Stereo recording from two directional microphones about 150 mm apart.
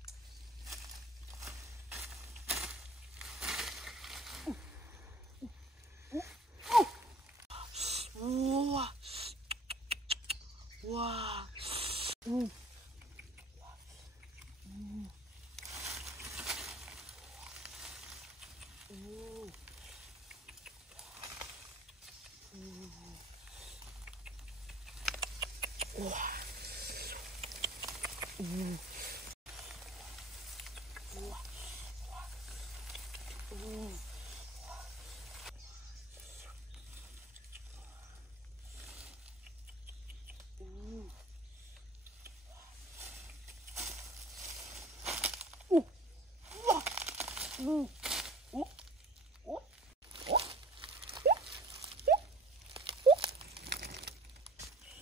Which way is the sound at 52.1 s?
75° right (ahead or behind).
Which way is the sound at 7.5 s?
45° right (ahead or behind).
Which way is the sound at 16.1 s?
20° right (ahead or behind).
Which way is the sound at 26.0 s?
60° right (ahead or behind).